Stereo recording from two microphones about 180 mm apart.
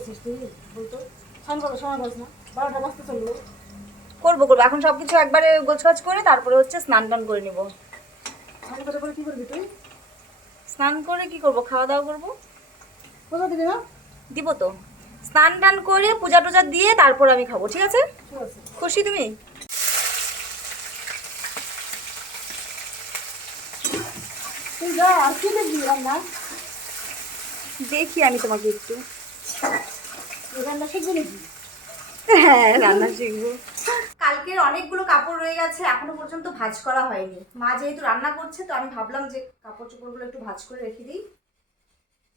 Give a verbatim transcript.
করবো করবো এখন সবকিছু একবারে গোছগাছ করে তারপরে হচ্ছে স্নান টান করে নিবো। কি করবি তুই? স্নান করে কি করবো? খাওয়া দাওয়া করবো। পূজা দিবি না? দিব তো। স্নান টান করে পূজা টুজা দিয়ে তারপর আমি খাবো। ঠিক আছে? খুশি তুমি? দেখি আমি তোমাকে একটু রান্না শিখবো নাকি? হ্যাঁ রান্না শিখবো। কালকের অনেকগুলো কাপড় রয়ে গেছে, এখনো পর্যন্ত ভাঁজ করা হয়নি। মা যেহেতু রান্না করছে তো আমি ভাবলাম যে কাপড় চোপড়গুলো একটু ভাঁজ করে রেখে দিই।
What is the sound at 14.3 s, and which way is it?
A woman's voice, 10° right (ahead or behind).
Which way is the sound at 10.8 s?
15° right (ahead or behind).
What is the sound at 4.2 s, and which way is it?
A woman's voice, 15° right (ahead or behind).